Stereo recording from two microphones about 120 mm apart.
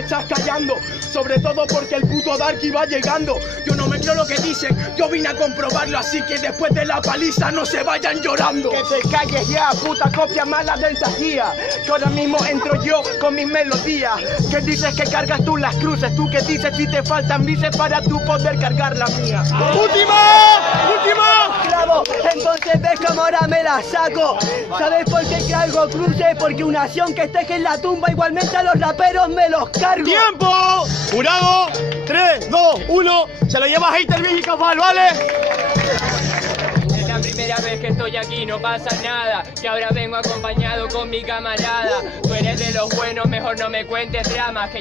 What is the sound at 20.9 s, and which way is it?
Music, 20° left (ahead or behind).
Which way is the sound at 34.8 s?
Centre (ahead or behind).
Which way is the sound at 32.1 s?
20° right (ahead or behind).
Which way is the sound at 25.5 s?
10° right (ahead or behind).